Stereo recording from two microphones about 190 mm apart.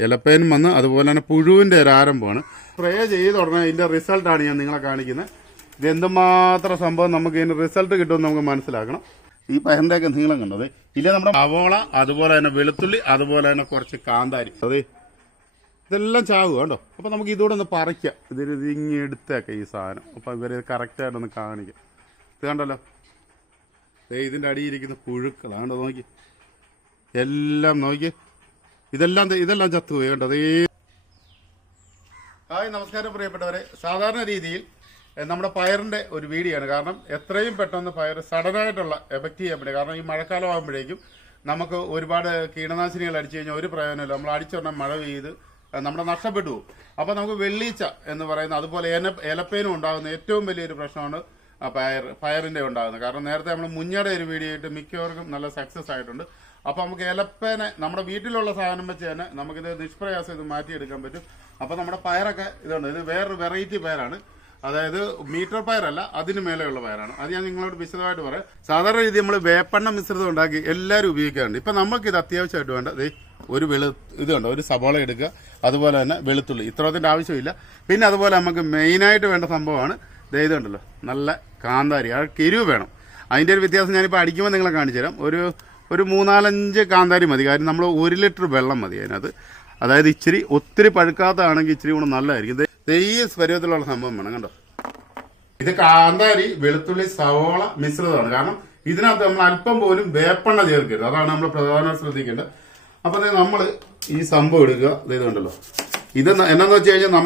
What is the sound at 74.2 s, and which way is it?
A man's voice, 35° left (ahead or behind).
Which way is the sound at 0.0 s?
60° left (ahead or behind).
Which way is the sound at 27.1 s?
50° left (ahead or behind).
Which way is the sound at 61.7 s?
10° left (ahead or behind).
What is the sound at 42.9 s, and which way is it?
A man's voice, 5° left (ahead or behind).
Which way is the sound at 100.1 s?
15° left (ahead or behind).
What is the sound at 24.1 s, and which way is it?
Speech, 50° left (ahead or behind).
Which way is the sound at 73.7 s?
20° left (ahead or behind).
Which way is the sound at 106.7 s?
70° left (ahead or behind).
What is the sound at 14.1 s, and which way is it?
A man's voice, 30° left (ahead or behind).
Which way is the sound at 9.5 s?
20° left (ahead or behind).